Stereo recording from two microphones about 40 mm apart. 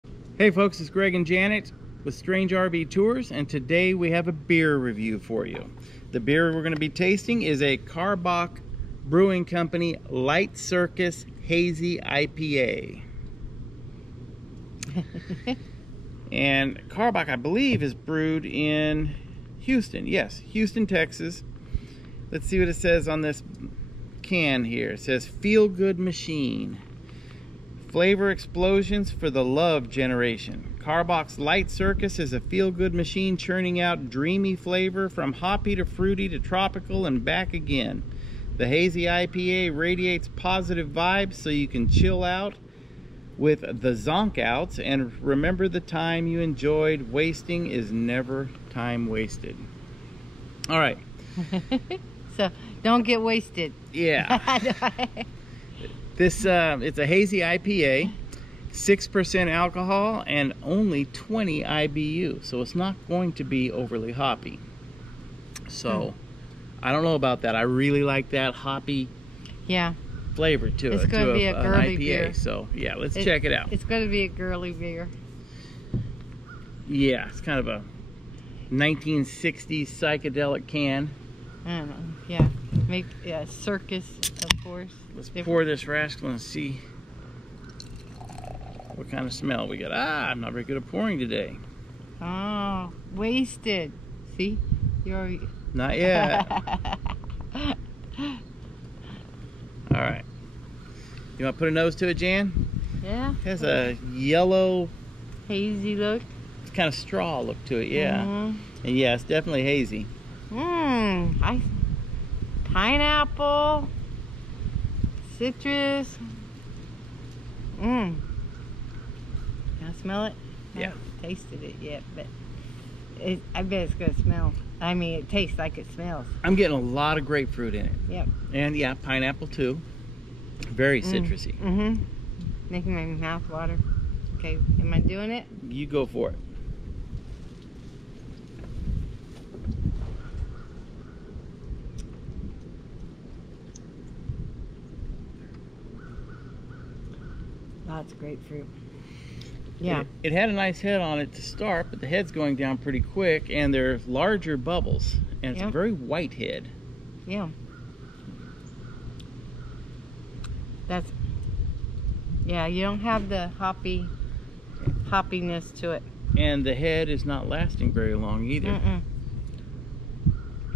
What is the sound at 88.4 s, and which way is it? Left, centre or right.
Speech, centre.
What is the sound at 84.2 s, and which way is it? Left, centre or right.
Speech, centre.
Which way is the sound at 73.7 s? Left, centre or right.
Left.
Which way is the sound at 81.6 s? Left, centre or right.
Left.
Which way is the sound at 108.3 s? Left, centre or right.
Left.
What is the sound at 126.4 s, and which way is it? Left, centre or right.
Speech, centre.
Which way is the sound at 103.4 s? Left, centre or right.
Centre.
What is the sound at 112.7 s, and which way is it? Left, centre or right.
Speech, left.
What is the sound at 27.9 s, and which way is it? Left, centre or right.
Speech, centre.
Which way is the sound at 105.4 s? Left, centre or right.
Left.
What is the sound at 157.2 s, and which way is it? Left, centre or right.
Speech, left.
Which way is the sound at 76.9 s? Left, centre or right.
Centre.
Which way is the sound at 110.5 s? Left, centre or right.
Left.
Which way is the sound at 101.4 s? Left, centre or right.
Centre.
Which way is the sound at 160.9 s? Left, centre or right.
Left.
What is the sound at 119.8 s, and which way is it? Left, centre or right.
Speech, left.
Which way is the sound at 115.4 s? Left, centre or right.
Left.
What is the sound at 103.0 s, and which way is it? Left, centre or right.
Speech, left.